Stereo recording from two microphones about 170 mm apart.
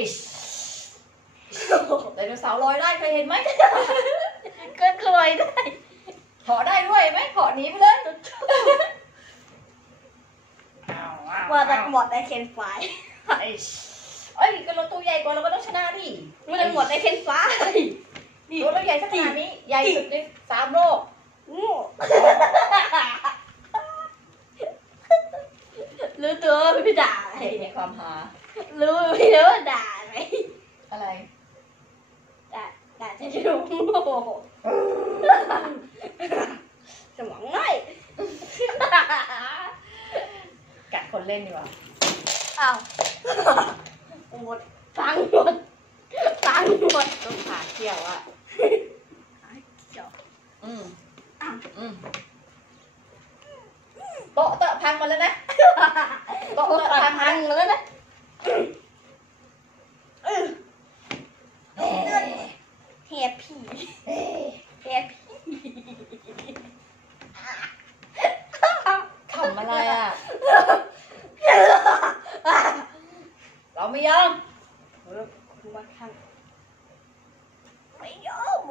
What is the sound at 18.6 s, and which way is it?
A woman's voice, 25° right (ahead or behind).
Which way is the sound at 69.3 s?
25° right (ahead or behind).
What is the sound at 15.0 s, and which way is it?
A woman's voice, 25° right (ahead or behind).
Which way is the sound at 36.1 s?
Centre (ahead or behind).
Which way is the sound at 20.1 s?
25° right (ahead or behind).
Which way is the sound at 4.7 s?
5° left (ahead or behind).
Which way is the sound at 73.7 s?
30° right (ahead or behind).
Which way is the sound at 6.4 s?
25° right (ahead or behind).